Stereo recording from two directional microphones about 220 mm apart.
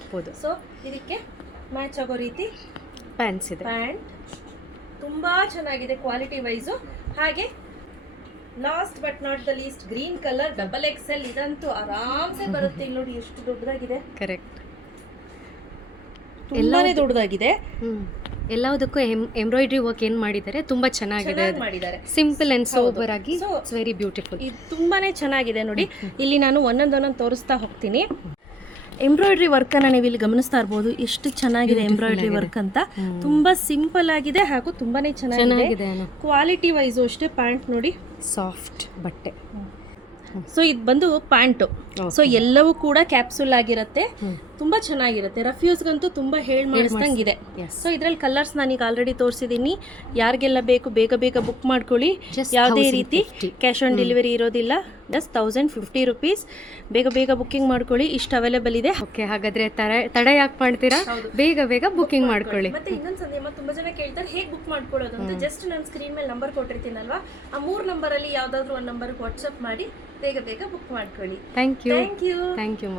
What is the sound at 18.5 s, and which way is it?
Speech, 5° left (ahead or behind).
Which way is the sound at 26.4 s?
45° right (ahead or behind).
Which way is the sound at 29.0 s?
10° left (ahead or behind).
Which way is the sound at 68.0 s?
10° right (ahead or behind).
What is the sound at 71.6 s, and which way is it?
Speech, 5° left (ahead or behind).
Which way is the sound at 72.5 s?
5° left (ahead or behind).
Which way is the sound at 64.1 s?
15° right (ahead or behind).